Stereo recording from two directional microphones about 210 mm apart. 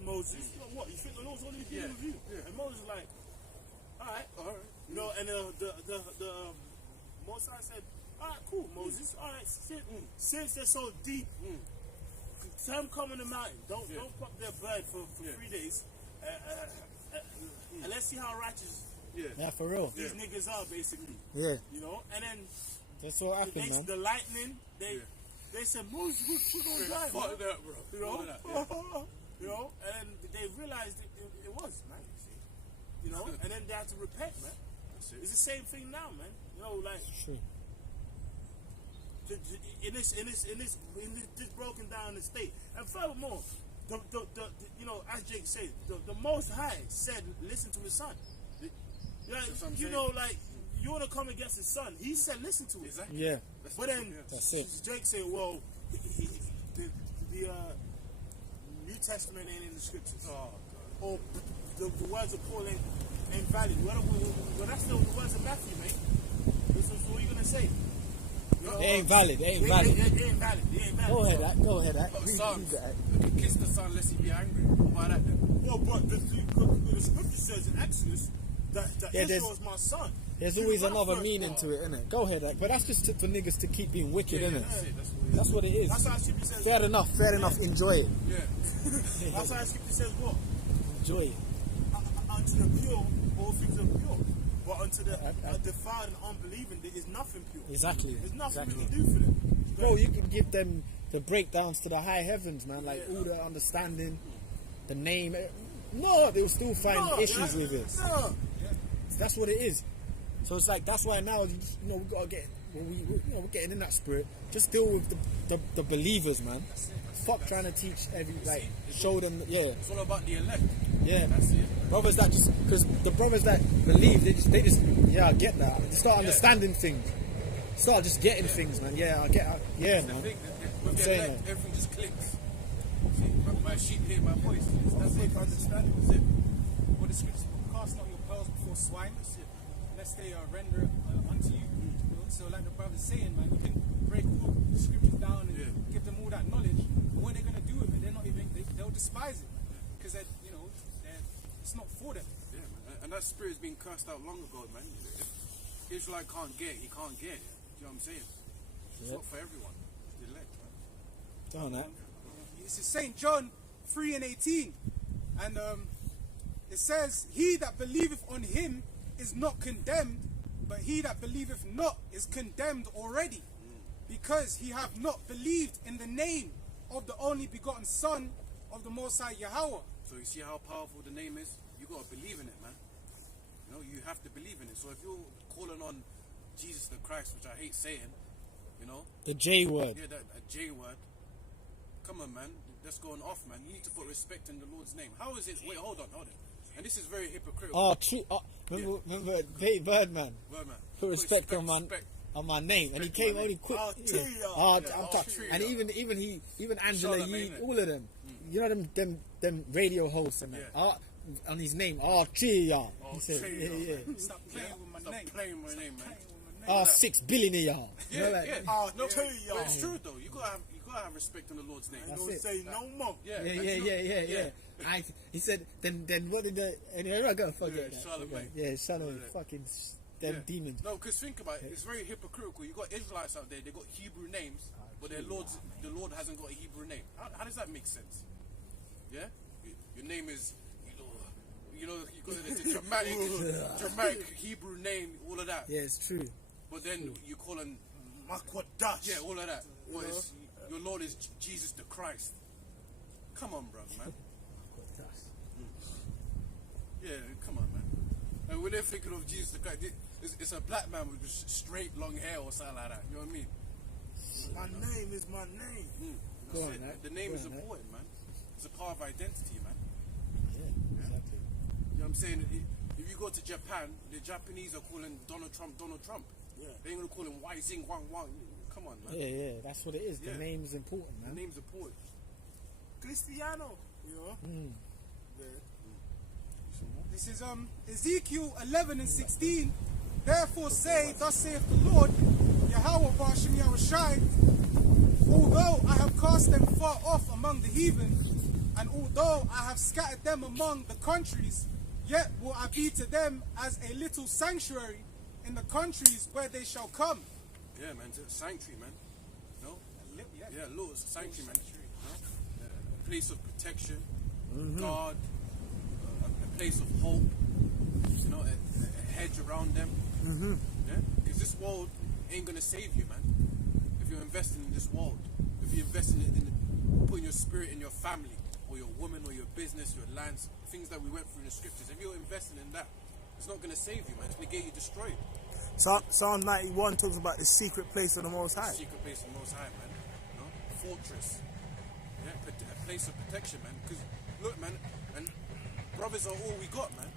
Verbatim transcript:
Moses, what, you think the Lord's going to be dealing yeah. with you? Yeah. And Moses was like, alright, alright. You know, and uh, the, the, the, um, Moses said, alright, cool, Moses, mm. alright, since, mm. since they're so deep, mm. time come on the mountain, don't, yeah. don't pop their blood for, for yeah. three days, uh, uh, uh, mm. and let's see how righteous yeah, yeah for real. these yeah. niggas are, basically. Yeah. You know, and then, that's what happened, man. The lightning, they, yeah. they said, Moses, we're going to die, fuck that, bro. You know? That, yeah. You know, and they realized it, it, it was, man. You know, and then they had to repent, man. That's it. It's the same thing now, man. You know, like true. in this, in this, in this, in this, this broken down state. And furthermore, the, the, the, the, you know, as Jake said, the, the Most High said, "Listen to his son." Like, you saying. know, like you want to come against his son. He said, "Listen to it." Exactly. Yeah. That's but then that's it. Jake said, "Well, the, the, the uh, New Testament ain't in the scriptures, oh, or the, the words of Paul ain't, ain't valid." Well, well, that's the, the words of Matthew, mate. This is what are you gonna say? You know, they ain't valid. They ain't valid. They, they, they ain't valid. They ain't valid. Go ahead, that. Go ahead, that. Son, kiss the son lest he be angry. Why that then? Well, but the, the, the scripture says in Exodus that, that yeah, Israel is my son. There's always another meaning to it, innit? Go ahead, that. But that's just for niggas to keep being wicked, yeah, innit? Yeah, yeah, that's, that's what it is. That's how Scripture says. Fair enough. Fair yeah. enough. Enjoy it. Yeah. That's how Scripture says what? Enjoy it. Uh, unto the pure, all things are pure. But unto the uh, defiled and unbelieving, there is nothing pure. Exactly. There's nothing exactly. we can do for them. Bro, you can give them the breakdowns to the high heavens, man. Like yeah, all the understanding, the name. No, they'll still find no, issues yeah, with it. No. Yeah. That's what it is. So it's like that's why now you know we gotta get well, we you know we're getting in that spirit. Just deal with the the, the believers, man. That's it, that's Fuck it, trying to teach every like show all, them yeah. It's all about the elect. Yeah, that's it. Brothers that just because the brothers that believe they just they just yeah I get that. They start yeah. understanding things. Start just getting yeah. things, man. Yeah, I get I, yeah, that's man. The thing, with the elect, that. everything just clicks. See, my, my sheep hear my voice. That's it. Understanding. That's it. What the scripture cast not your pearls before swine. That's it. Lest they uh, render uh, unto you. you know? So like the brother's saying, man, you can break all the scriptures down and yeah. give them all that knowledge. But what they're going to do with it, they're not even, they, they'll despise it. Because, yeah. you know, it's not for them. Yeah, man. And that spirit's been cursed out long ago, man. If Israelite can't get it, he can't get it. Do you know what I'm saying? It's yep. not for everyone. It's the elect, man. Don't that. This is Saint John three and eighteen. And um, it says, he that believeth on him is not condemned, but he that believeth not is condemned already, mm. because he have not believed in the name of the only begotten Son of the Most High Yahweh. So you see how powerful the name is? You gotta believe in it, man. You know, you have to believe in it. So if you're calling on Jesus the Christ, which I hate saying, you know, the J word. Yeah, that, that J word. Come on, man. That's going off, man. You need to put respect in the Lord's name. How is it? Wait, hold on, hold on. And this is very hypocritical. Oh, true. Oh, remember, yeah. remember Dave Birdman? Birdman. Put respect, respect on my respect. on my name, respect and he came only quick. Oh, yeah. oh, yeah. oh, and even even he even Angela Yee, all of them. Mm. You know them them them radio hosts and that. Yeah. Oh, on his name, oh, Chia. Oh, he said, yeah, yeah. Stop playing yeah. with my Stop name. playing with my name, man. Oh, six billion of y'all. Yeah, you know, like, yeah. Oh, no, yeah. But it's true though. You gotta have. I have respect in the Lord's name. That's don't it. say no more. Yeah, yeah, yeah, yeah, yeah, yeah. yeah. I, he said, then, then what did the? And I'm not gonna forget yeah, that. Charlemagne. Yeah, Charlemagne, yeah. fucking them yeah. demons. No, because think about it. It's very hypocritical. You got Israelites out there. They got Hebrew names, oh, but their Lord's, the Lord hasn't got a Hebrew name. How, how does that make sense? Yeah, your name is, you know, you know, you got a dramatic, dramatic Hebrew name, all of that. Yeah, it's true. But then true. you call him Makwadash. Yeah, all of that. You well, it's, your Lord is Jesus the Christ. Come on, brother, man. Mm. Yeah, come on, man. And when they're thinking of Jesus the Christ, it's, it's a black man with straight, long hair or something like that. You know what I mean? My you know? name is my name. Mm. That's on, it. Right? The name Go is on, important, right? man. It's a part of identity, man. Yeah, exactly. You know what I'm saying? If you go to Japan, the Japanese are calling Donald Trump Donald Trump. Yeah. They ain't gonna call him Wai Zing Wang Wang. Come on, man. Yeah, yeah, that's what it is. Yeah. The name's important, man. The name's important. Cristiano, you know. Mm. Yeah. Mm. This is um Ezekiel eleven and sixteen. Therefore say, thus saith the Lord, Yahweh Bashim Yahushai, although I have cast them far off among the heathen, and although I have scattered them among the countries, yet will I be to them as a little sanctuary in the countries where they shall come. Yeah, man, it's a sanctuary, man. No? Yeah, yeah Lord, it's a sanctuary, man. No? Uh, a place of protection, mm-hmm. God, uh, a place of hope, you know, a, a hedge around them. Mm-hmm. Yeah? Because this world ain't going to save you, man. If you're investing in this world, if you're investing in, in putting your spirit in your family, or your woman, or your business, your lands, things that we went through in the scriptures, if you're investing in that, it's not going to save you, man. It's going to get you destroyed. Psalm ninety-one talks about the secret place of the Most High. The secret place of the Most High, man. You know? Fortress. Yeah, a place of protection, man. Because, look, man, and brothers are all we got, man.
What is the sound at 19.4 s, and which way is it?
Speech, 40° left (ahead or behind).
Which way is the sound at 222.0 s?
45° left (ahead or behind).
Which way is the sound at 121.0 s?
35° left (ahead or behind).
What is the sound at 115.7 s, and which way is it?
Speech, 35° left (ahead or behind).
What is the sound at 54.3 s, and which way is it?
Speech, 30° left (ahead or behind).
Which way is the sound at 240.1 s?
Centre (ahead or behind).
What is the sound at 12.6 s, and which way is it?
A man's voice, 10° left (ahead or behind).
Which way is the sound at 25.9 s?
50° left (ahead or behind).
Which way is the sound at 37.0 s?
35° left (ahead or behind).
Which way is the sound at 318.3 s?
Centre (ahead or behind).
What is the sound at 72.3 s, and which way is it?
Speech, 5° left (ahead or behind).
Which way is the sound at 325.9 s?
Centre (ahead or behind).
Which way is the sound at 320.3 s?
15° left (ahead or behind).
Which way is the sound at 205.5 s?
55° left (ahead or behind).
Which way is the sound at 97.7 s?
30° left (ahead or behind).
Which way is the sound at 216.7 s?
40° left (ahead or behind).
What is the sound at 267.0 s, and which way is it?
Speech, centre (ahead or behind).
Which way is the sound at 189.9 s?
5° left (ahead or behind).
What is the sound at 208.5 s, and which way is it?
A man's voice, 45° left (ahead or behind).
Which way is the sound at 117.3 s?
40° left (ahead or behind).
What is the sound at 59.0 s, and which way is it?
Speech, 15° left (ahead or behind).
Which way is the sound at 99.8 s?
45° left (ahead or behind).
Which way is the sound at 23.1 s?
40° left (ahead or behind).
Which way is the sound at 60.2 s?
5° left (ahead or behind).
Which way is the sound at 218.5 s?
Centre (ahead or behind).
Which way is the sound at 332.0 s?
Centre (ahead or behind).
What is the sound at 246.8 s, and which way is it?
A man's voice, 5° left (ahead or behind).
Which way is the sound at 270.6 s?
35° left (ahead or behind).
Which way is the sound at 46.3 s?
10° left (ahead or behind).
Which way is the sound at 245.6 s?
50° left (ahead or behind).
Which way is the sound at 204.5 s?
40° left (ahead or behind).